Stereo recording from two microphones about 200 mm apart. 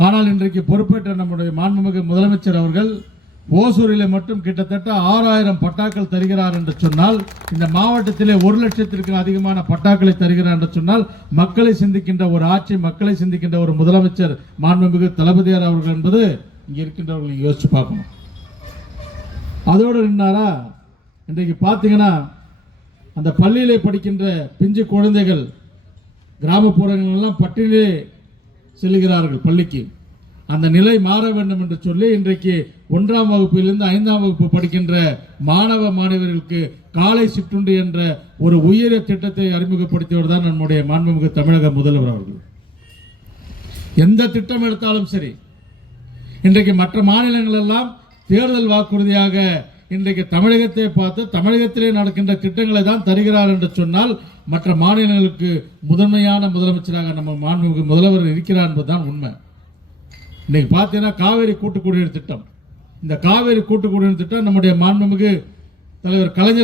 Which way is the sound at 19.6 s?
55° right (ahead or behind).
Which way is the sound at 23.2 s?
50° right (ahead or behind).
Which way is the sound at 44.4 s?
55° right (ahead or behind).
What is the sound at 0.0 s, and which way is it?
Speech, 55° right (ahead or behind).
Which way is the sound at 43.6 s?
55° right (ahead or behind).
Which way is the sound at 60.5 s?
55° right (ahead or behind).